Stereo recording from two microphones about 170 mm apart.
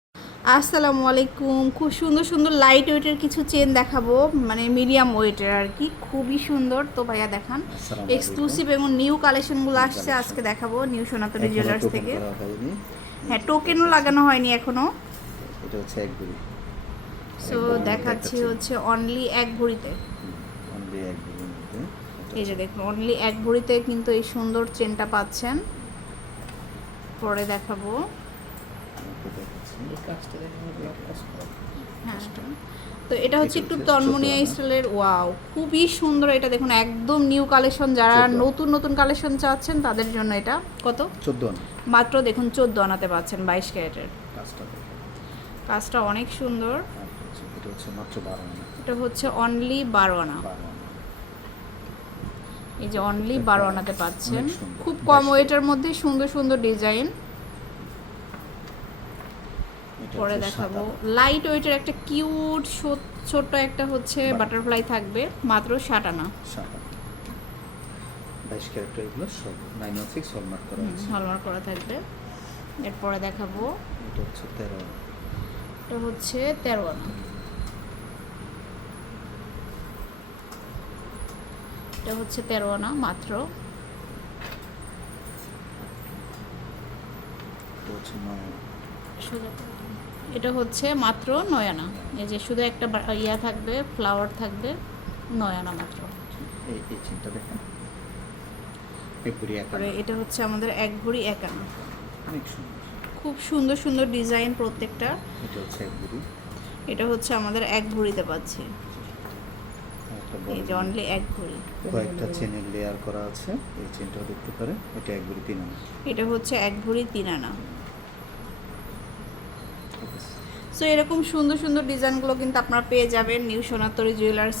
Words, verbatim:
আসসালামু আলাইকুম। খুব সুন্দর সুন্দর লাইট ওয়েটের কিছু চেন দেখাবো, মানে মিডিয়াম ওয়েটের আর কি, খুবই সুন্দর। তো ভাইয়া দেখান, এক্সক্লুসিভ এবং নিউ কালেকশনগুলো আসছে আজকে দেখাবো নিউ সনাতনী জুয়েলার্স থেকে। হ্যাঁ, টোকেনও লাগানো হয়নি এখনো। এটা হচ্ছে এক ভরি। সো দেখাচ্ছি হচ্ছে অনলি এক ভরিতে, অনলি এক ভরিতে। এই যে দেখুন, অনলি এক ভরিতে কিন্তু এই সুন্দর চেনটা পাচ্ছেন। পরে দেখাবো, হ্যাঁ, তো এটা হচ্ছে একটু তন্মনিয়া স্টাইলের। ওয়াও, খুবই সুন্দর। এটা দেখুন, একদম নিউ কালেকশন। যারা নতুন নতুন কালেকশন চাচ্ছেন তাদের জন্য এটা কত? চোদ্দ আনা মাত্র। দেখুন, চোদ্দ আনাতে পাচ্ছেন, বাইশ ক্যারেটের। কাজটা অনেক সুন্দর। এটা হচ্ছে মাত্র বারো আনা। এটা হচ্ছে অনলি বারো আনা। এই যে অনলি বারো আনাতে পাচ্ছেন, খুব কম ওয়েটের মধ্যে সুন্দর সুন্দর ডিজাইন। পরে দেখাবো লাইট ওয়েটের একটা কিউট ছোট্ট একটা হচ্ছে বাটারফ্লাই থাকবে, মাত্র ষাট আনা। বাইশ ক্যারেটের, এগুলো সব নয় ওয়ান সিক্স হলমার্ক করা আছে, হলমার্ক করা থাকবে। এরপরে দেখাবো, এটা হচ্ছে তেরো আনা। এটা হচ্ছে তেরো আনা। এটা হচ্ছে তেরো আনা মাত্র। এটা হচ্ছে নয় আনা। এটা হচ্ছে মাত্র নয় আনা। এই যে শুধু একটা ইয়া থাকবে, ফ্লাওয়ার থাকবে, নয় আনা মাত্র। এই এই চিন্তা দেখেন, এক ভরি এক আনা। এটা হচ্ছে আমাদের এক ভরি এক আনা। অনেক সুন্দর, খুব সুন্দর সুন্দর ডিজাইন প্রত্যেকটা। এটা হচ্ছে এক ভরি। এটা হচ্ছে আমাদের এক ভরিতে পাচ্ছি। এই যে অনলি এক ভরি। কয়েকটা চেনের লেয়ার করা আছে, এই চেনটাও দেখতে পারে। এটা এক ভরি তিন আনা। এটা হচ্ছে এক ভরি তিন আনা। সো এরকম সুন্দর সুন্দর ডিজাইনগুলো কিন্তু আপনারা পেয়ে যাবেন নিউ সনাতনী জুয়েলার্স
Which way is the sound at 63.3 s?
35° left (ahead or behind).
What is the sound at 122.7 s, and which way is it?
A woman's voice, 35° left (ahead or behind).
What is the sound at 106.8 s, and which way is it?
A woman's voice, 40° left (ahead or behind).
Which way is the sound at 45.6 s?
35° left (ahead or behind).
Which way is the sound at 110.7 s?
35° left (ahead or behind).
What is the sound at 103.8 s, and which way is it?
A woman's voice, 40° left (ahead or behind).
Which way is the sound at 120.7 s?
35° left (ahead or behind).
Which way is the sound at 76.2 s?
30° left (ahead or behind).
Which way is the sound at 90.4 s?
35° left (ahead or behind).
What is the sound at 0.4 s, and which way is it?
A woman's voice, 25° left (ahead or behind).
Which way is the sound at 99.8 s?
35° left (ahead or behind).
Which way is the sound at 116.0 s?
35° left (ahead or behind).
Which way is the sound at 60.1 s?
30° left (ahead or behind).